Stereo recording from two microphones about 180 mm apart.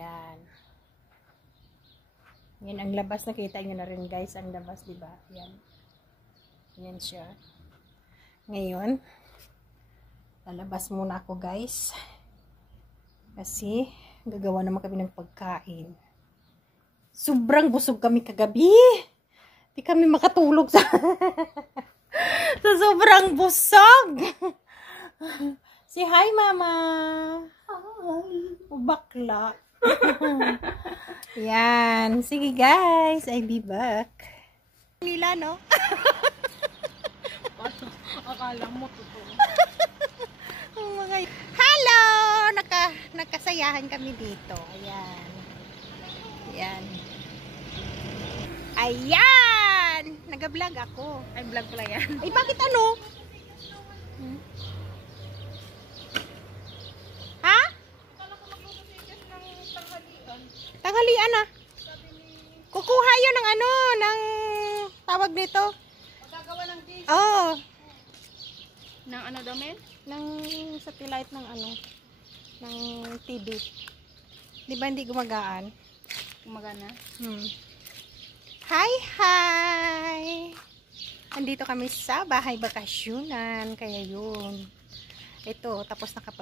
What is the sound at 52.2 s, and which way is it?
Speech, 15° right (ahead or behind).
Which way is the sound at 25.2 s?
25° left (ahead or behind).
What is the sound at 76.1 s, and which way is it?
Speech, 10° left (ahead or behind).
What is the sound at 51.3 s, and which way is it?
Speech, 15° left (ahead or behind).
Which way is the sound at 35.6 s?
20° right (ahead or behind).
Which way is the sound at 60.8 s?
5° right (ahead or behind).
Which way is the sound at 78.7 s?
5° right (ahead or behind).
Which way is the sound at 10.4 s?
Centre (ahead or behind).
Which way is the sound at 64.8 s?
10° left (ahead or behind).